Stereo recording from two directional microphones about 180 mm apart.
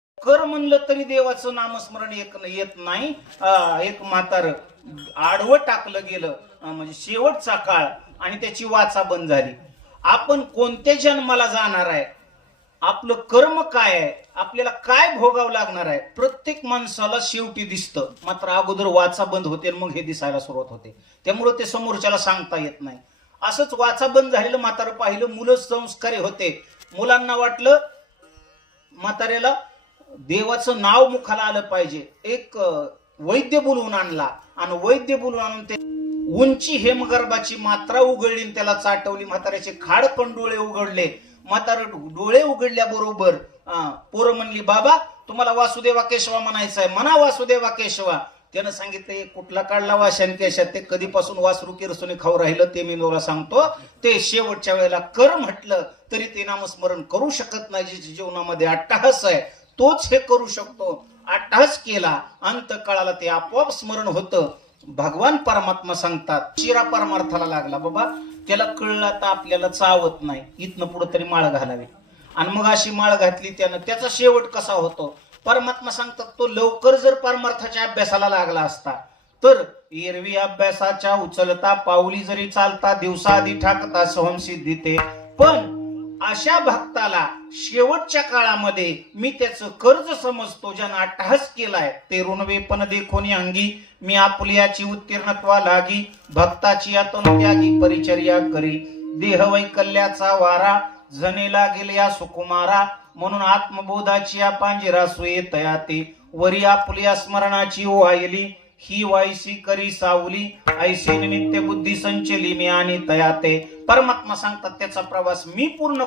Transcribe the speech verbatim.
कर म्हणलं तरी देवाचं नामस्मरण एक येत नाही. एक म्हातार आडवं टाकलं गेलं म्हणजे शेवटचा काळ आणि त्याची वाचा बंद झाली. आपण कोणत्या जन्माला जाणार आहे, आपलं कर्म काय आहे, आपल्याला काय भोगावं लागणार आहे, प्रत्येक माणसाला शेवटी दिसतं. मात्र अगोदर वाचा बंद होते मग हे दिसायला सुरुवात होते. त्यामुळे ते समोरच्याला सांगता येत नाही. असंच वाचा बंद झालेलं म्हातारं पाहिलं. मुलं संस्कारी होते. मुलांना वाटलं म्हाताऱ्याला देवाचं नाव मुखाला आलं पाहिजे. एक वैद्य बोलवून आणला आणि वैद्य बोलवून आणून ते उंची हेमगर्भाची मात्रा उघडली, त्याला चाटवली. म्हाताऱ्याचे खाडकन डोळे उघडले. म्हातारा डोळे उघडल्याबरोबर पोरं म्हणली, बाबा तुम्हाला वासुदेवा केशवा म्हणायचं आहे, म्हणा वासुदेवा केशवा. त्यानं सांगितलं, कुठला काढला वाशान केशात, ते कधीपासून वासरू किरसुनी खाऊ राहिलं ते मी तुला सांगतो. ते शेवटच्या वेळेला कर म्हटलं तरी ते नामस्मरण करू शकत नाही. ज्याच्या जीवनामध्ये अट्टहास आहे तोच हे करू शकतो. अट्टहास केला अंतकाळाला ते आपोआप स्मरण होतं. भगवान परमात्मा सांगतात शिरा परमार्थाला लागला. बाबा त्याला कळलं आता आपल्याला चावत नाही, इथनं पुढे तरी माळ घालावी. आणि मग अशी माळ घातली त्यानं. त्याचा शेवट कसा होतो परमात्मा सांगतात. तो लवकर जर परमार्थाच्या अभ्यासाला लागला असता तर एरवी अभ्यासाच्या उचलता पाऊली जरी चालता दिवसा आधी ठाकता सोहम सिद्धी ते. पण अशा भक्ताला शेवटच्या काळामध्ये मी त्याचं कर्ज समजतो. ज्यानं अट्टहास केलाय ते ऋणवेपन देखोनी अंगी मी आपुल्याची उत्तीर्णत्वा लागी भक्ताची आतून त्यागी परिचर्या करी. देह वैकल्याचा वारा जनेला गेल्या सुकुमारा म्हणून आत्मबोधाची पांजिरा सुये तया ते. वरी आपुल्या स्मरणाची ओहायली ही वायसी करी सावली ऐसे नित्य बुद्धी संचली मी आणि तया ते. परमात्मा सांगतात त्याचा प्रवास मी पूर्ण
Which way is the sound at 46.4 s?
25° right (ahead or behind).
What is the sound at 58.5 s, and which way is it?
A man's voice, 20° right (ahead or behind).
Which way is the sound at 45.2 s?
25° right (ahead or behind).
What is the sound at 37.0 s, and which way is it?
A man's voice, 25° right (ahead or behind).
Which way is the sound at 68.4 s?
25° right (ahead or behind).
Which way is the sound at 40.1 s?
25° right (ahead or behind).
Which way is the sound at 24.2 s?
25° right (ahead or behind).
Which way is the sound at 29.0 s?
25° right (ahead or behind).